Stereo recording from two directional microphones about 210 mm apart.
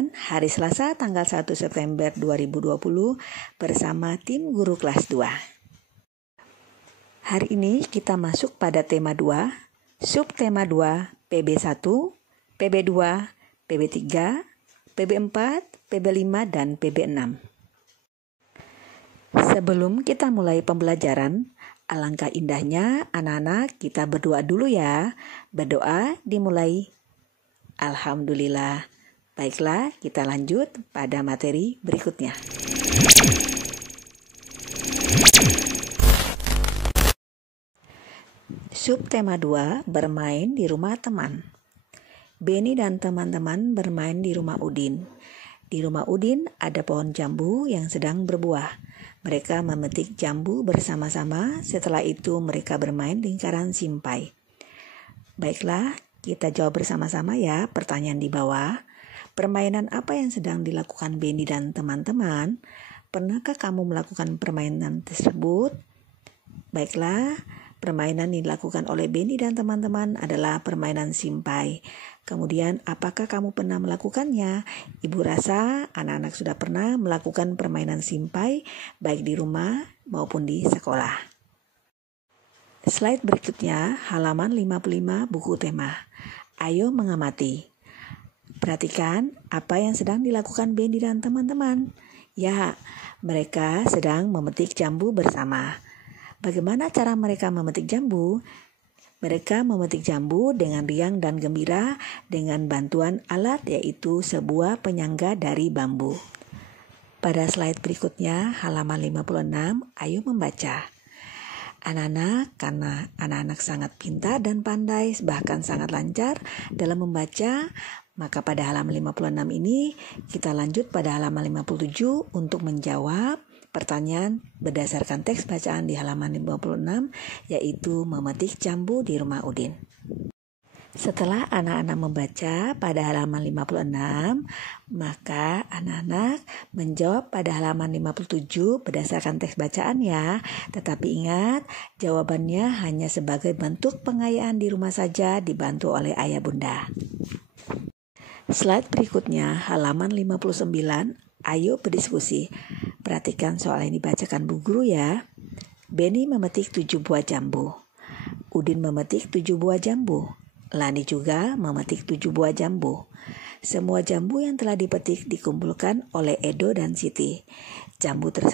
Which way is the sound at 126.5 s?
40° right (ahead or behind).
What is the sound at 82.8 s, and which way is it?
Speech, 45° right (ahead or behind).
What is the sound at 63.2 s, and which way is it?
Speech, 40° right (ahead or behind).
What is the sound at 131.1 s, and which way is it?
Speech, 40° right (ahead or behind).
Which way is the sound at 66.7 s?
45° right (ahead or behind).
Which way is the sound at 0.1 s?
45° right (ahead or behind).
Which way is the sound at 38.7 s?
40° right (ahead or behind).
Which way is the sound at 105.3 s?
50° right (ahead or behind).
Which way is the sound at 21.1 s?
50° right (ahead or behind).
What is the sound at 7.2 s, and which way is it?
Speech, 50° right (ahead or behind).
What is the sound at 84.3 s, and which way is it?
Speech, 45° right (ahead or behind).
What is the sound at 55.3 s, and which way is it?
Speech, 40° right (ahead or behind).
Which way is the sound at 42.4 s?
40° right (ahead or behind).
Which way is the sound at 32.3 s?
Centre (ahead or behind).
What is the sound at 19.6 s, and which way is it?
Speech, 45° right (ahead or behind).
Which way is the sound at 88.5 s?
45° right (ahead or behind).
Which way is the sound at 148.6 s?
40° right (ahead or behind).